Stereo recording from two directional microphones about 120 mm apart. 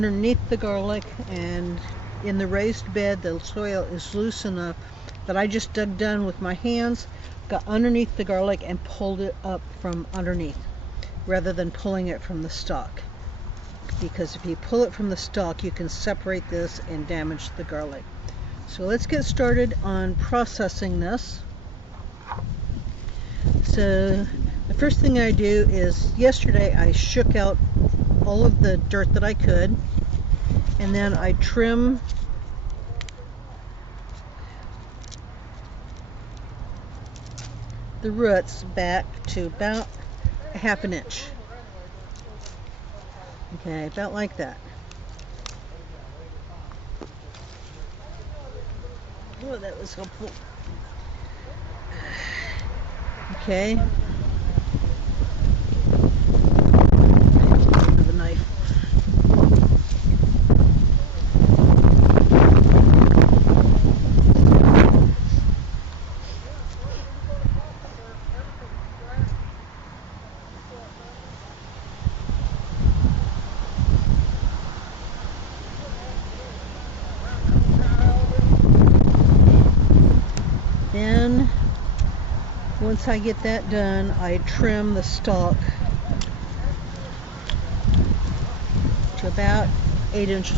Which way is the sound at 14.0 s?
Centre (ahead or behind).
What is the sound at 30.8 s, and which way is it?
Speech, centre (ahead or behind).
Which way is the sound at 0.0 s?
5° right (ahead or behind).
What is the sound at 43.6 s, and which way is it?
Speech, centre (ahead or behind).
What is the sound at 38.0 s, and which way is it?
Speech, centre (ahead or behind).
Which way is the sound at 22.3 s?
25° right (ahead or behind).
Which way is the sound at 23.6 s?
Centre (ahead or behind).